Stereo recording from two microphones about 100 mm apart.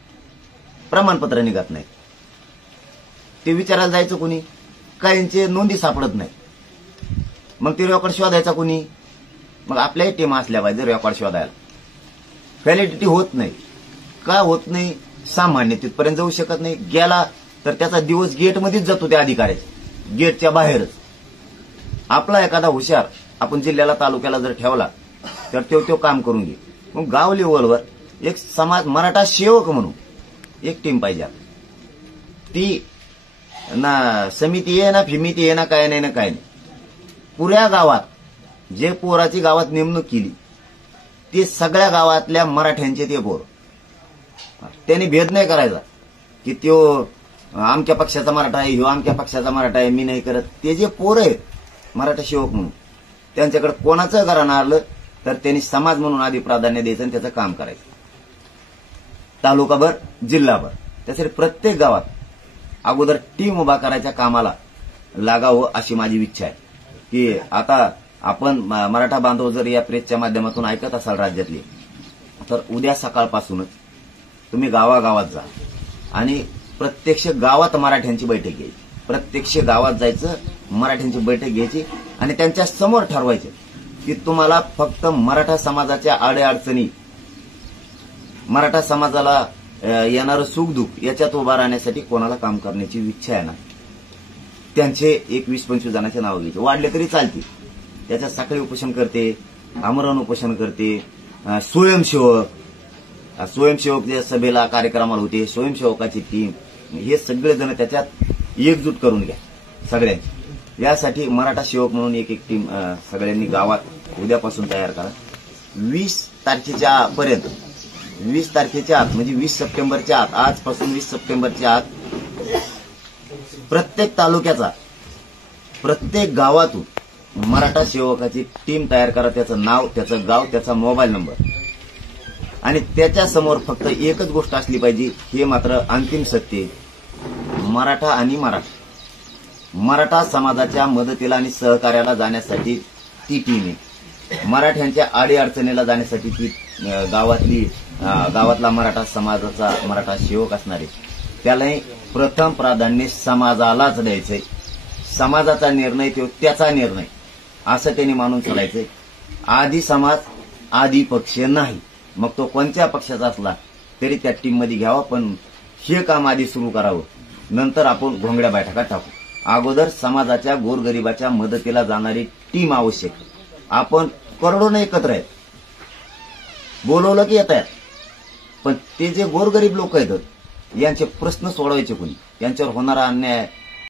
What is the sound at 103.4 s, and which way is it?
A man's voice, 15° left (ahead or behind).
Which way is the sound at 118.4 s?
Centre (ahead or behind).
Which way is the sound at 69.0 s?
15° left (ahead or behind).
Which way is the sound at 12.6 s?
15° left (ahead or behind).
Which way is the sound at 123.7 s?
5° left (ahead or behind).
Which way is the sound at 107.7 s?
20° left (ahead or behind).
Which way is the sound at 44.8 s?
5° left (ahead or behind).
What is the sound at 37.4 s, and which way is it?
A man's voice, 15° left (ahead or behind).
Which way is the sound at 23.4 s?
15° left (ahead or behind).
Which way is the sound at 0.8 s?
15° left (ahead or behind).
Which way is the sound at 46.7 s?
5° left (ahead or behind).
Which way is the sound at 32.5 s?
15° left (ahead or behind).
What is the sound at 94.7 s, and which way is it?
A man's voice, 15° left (ahead or behind).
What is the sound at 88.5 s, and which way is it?
A man's voice, 15° left (ahead or behind).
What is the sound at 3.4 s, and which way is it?
A man's voice, 10° left (ahead or behind).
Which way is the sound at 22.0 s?
15° left (ahead or behind).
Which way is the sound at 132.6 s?
15° left (ahead or behind).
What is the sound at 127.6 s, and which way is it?
Speech, 15° left (ahead or behind).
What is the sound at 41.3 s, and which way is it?
A man's voice, 10° left (ahead or behind).